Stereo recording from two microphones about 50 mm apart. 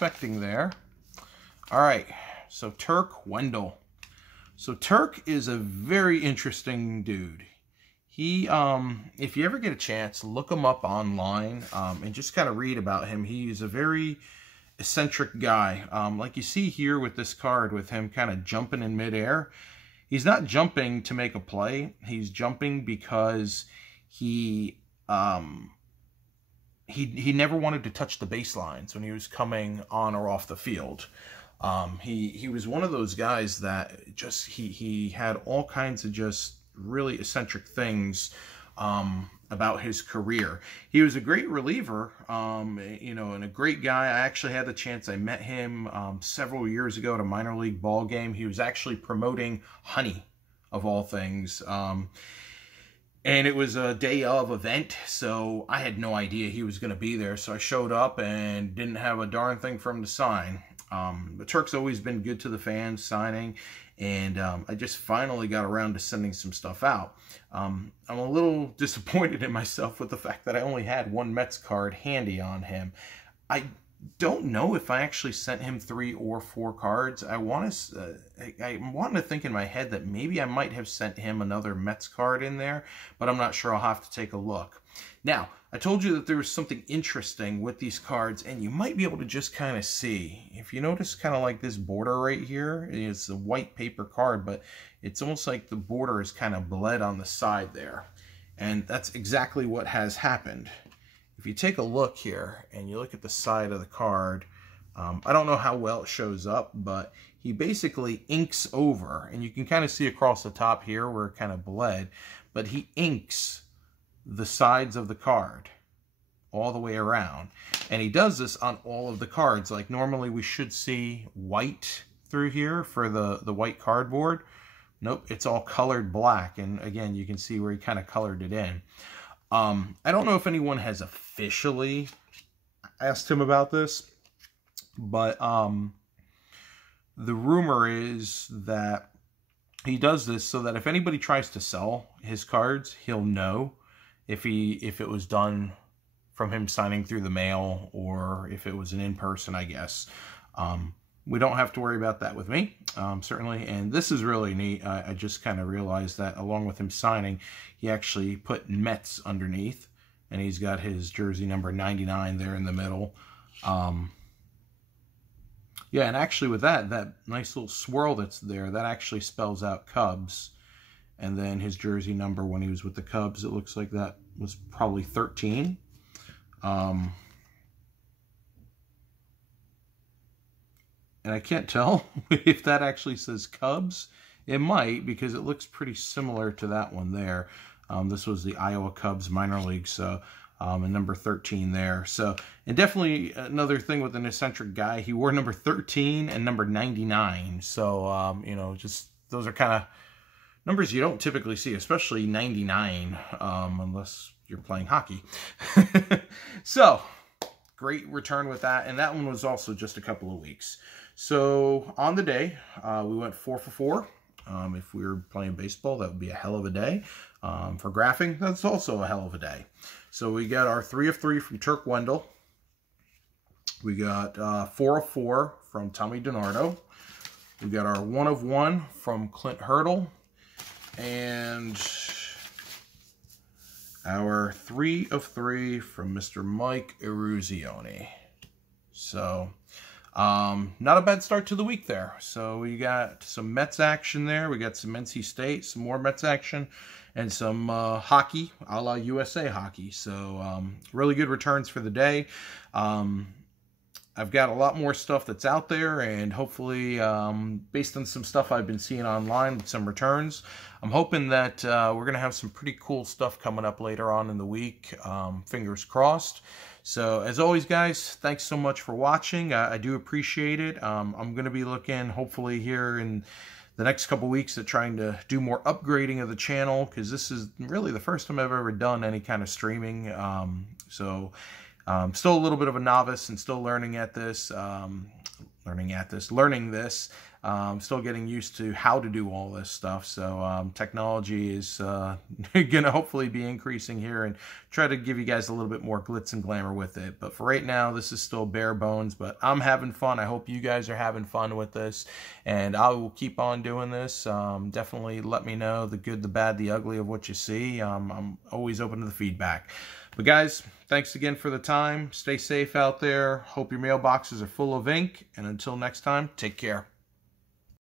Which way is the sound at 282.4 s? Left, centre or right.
Centre.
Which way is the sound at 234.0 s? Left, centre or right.
Right.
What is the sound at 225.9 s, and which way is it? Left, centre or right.
Speech, right.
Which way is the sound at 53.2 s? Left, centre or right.
Right.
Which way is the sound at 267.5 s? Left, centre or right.
Centre.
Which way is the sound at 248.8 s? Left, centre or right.
Centre.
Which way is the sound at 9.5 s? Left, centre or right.
Centre.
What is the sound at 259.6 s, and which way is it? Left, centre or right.
Speech, centre.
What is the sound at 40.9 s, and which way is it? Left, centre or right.
Speech, right.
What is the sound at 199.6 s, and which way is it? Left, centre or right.
Speech, right.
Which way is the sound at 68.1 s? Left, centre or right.
Centre.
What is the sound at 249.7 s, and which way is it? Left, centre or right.
Speech, centre.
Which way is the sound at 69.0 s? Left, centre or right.
Right.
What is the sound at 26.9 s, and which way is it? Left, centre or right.
Speech, right.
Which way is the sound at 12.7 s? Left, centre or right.
Right.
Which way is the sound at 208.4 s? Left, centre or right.
Right.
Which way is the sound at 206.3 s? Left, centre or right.
Centre.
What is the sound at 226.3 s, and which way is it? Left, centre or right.
Speech, centre.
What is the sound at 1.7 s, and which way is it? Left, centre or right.
Speech, centre.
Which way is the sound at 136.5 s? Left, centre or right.
Right.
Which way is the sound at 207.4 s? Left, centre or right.
Right.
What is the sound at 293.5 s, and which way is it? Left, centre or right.
Speech, centre.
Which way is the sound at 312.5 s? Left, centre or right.
Centre.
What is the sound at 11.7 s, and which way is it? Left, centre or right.
Speech, right.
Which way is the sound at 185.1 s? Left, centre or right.
Right.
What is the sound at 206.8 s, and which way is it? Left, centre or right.
Speech, centre.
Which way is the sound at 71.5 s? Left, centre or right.
Right.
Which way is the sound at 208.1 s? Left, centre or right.
Centre.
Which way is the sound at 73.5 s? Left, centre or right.
Right.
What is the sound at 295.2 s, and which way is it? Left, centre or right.
Speech, centre.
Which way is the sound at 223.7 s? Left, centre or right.
Right.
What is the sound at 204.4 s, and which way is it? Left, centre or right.
Speech, right.